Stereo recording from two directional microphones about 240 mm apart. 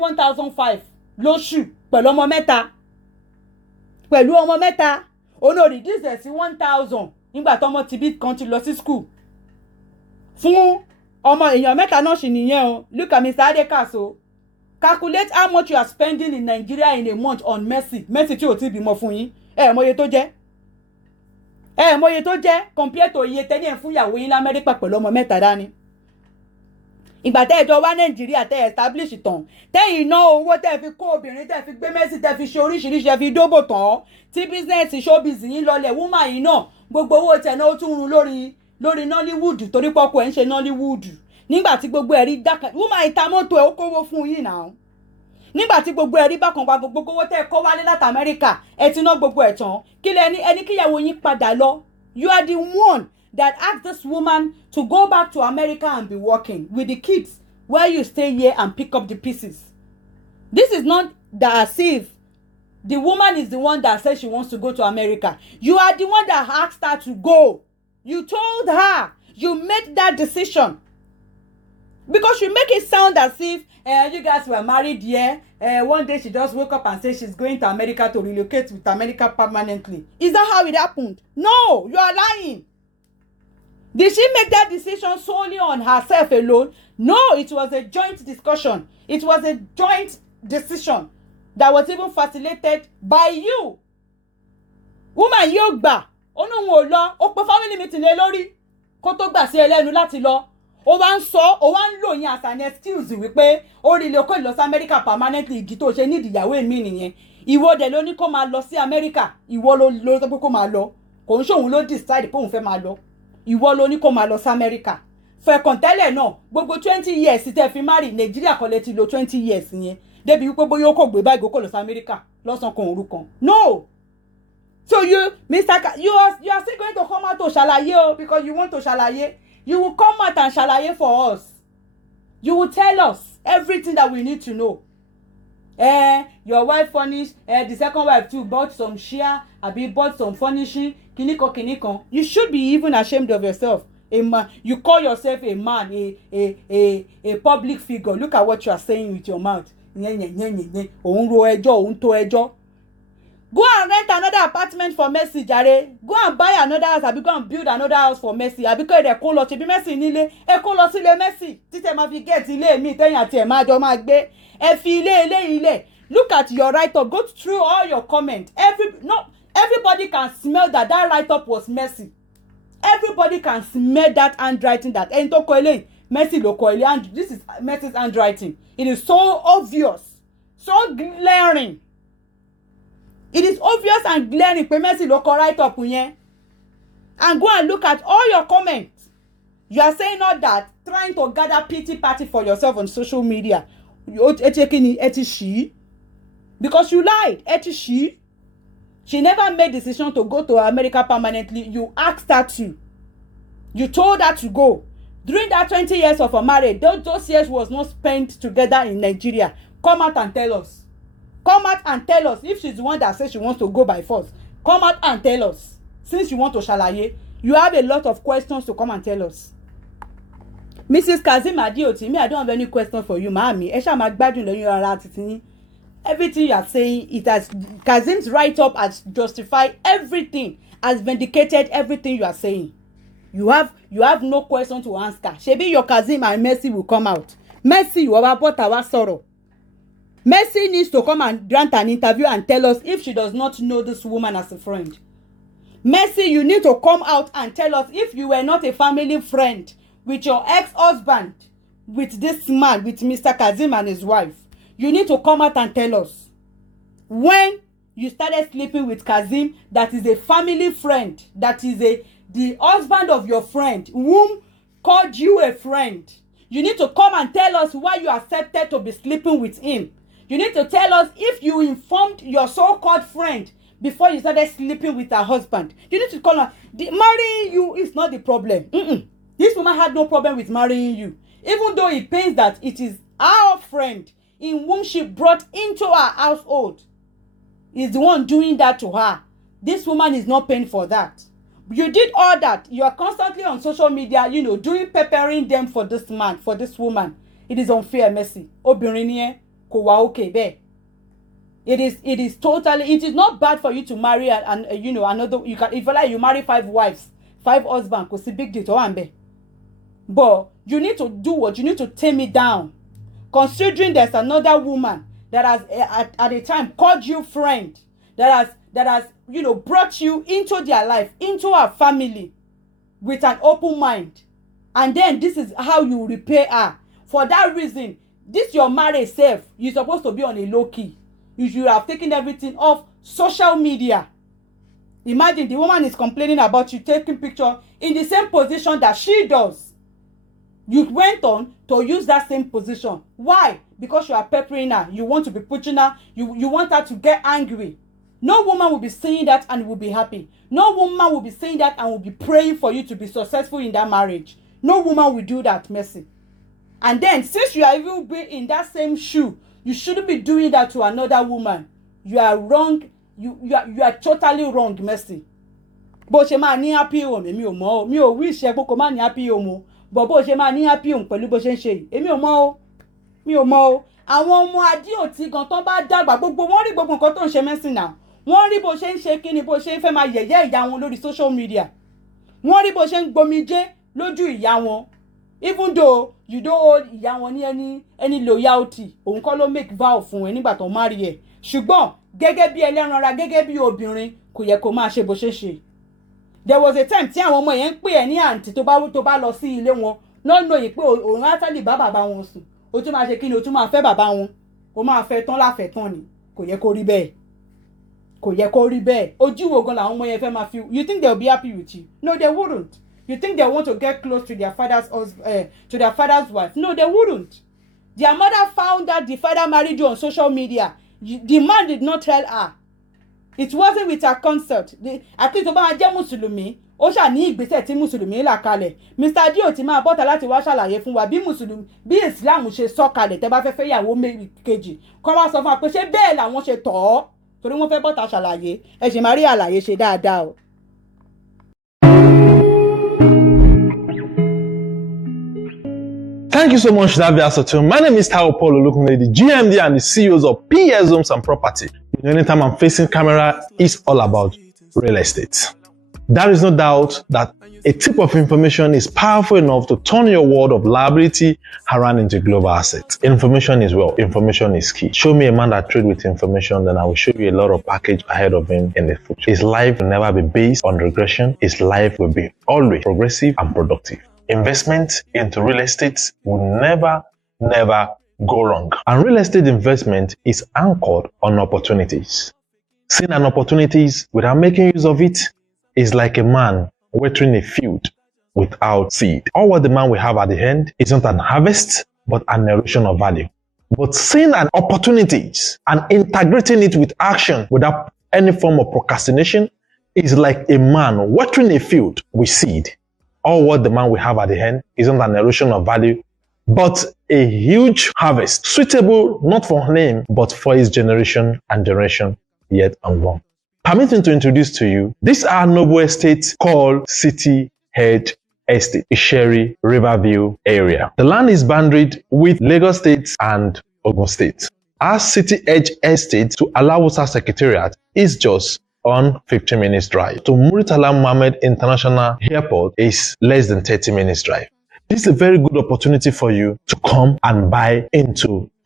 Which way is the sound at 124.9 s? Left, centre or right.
Left.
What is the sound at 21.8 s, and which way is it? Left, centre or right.
Speech, left.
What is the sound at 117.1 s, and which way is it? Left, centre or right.
Speech, centre.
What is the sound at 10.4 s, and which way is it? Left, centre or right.
Speech, left.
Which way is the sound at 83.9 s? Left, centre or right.
Left.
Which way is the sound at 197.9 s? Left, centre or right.
Centre.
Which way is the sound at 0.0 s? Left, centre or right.
Left.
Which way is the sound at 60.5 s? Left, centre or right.
Left.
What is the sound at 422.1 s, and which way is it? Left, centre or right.
A woman's voice, left.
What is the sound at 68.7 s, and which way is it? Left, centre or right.
Speech, centre.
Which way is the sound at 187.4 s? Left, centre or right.
Left.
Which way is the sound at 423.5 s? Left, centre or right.
Left.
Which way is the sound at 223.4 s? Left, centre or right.
Left.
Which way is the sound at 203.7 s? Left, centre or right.
Left.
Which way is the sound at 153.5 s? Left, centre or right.
Left.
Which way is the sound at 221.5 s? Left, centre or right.
Left.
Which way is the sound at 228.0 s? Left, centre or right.
Centre.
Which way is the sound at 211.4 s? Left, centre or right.
Left.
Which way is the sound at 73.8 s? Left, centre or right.
Left.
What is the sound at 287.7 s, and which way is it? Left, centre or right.
Speech, left.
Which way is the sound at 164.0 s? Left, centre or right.
Left.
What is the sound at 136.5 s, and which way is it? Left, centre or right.
Speech, left.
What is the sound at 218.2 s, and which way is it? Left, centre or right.
Speech, centre.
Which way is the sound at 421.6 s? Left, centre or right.
Centre.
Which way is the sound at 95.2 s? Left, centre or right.
Left.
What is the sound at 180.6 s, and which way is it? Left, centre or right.
Speech, left.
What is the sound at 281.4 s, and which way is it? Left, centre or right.
Speech, left.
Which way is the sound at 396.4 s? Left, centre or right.
Left.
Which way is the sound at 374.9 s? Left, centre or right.
Left.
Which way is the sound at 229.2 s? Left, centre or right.
Centre.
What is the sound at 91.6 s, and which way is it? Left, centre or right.
A woman's voice, left.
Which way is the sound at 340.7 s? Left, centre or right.
Left.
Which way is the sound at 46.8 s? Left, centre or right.
Left.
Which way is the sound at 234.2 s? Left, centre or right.
Left.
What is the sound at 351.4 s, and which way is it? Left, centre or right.
A woman's voice, left.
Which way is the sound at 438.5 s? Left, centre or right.
Centre.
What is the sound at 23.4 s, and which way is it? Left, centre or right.
Speech, left.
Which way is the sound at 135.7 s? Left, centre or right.
Left.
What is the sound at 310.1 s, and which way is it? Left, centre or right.
Speech, left.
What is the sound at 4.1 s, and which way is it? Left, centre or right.
Speech, centre.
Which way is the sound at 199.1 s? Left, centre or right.
Left.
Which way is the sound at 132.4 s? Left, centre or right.
Left.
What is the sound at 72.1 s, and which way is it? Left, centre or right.
A woman's voice, left.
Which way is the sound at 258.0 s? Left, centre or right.
Left.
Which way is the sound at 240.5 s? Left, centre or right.
Centre.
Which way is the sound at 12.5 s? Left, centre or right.
Centre.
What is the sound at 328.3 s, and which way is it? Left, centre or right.
Speech, left.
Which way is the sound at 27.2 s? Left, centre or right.
Left.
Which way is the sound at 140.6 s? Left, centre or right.
Left.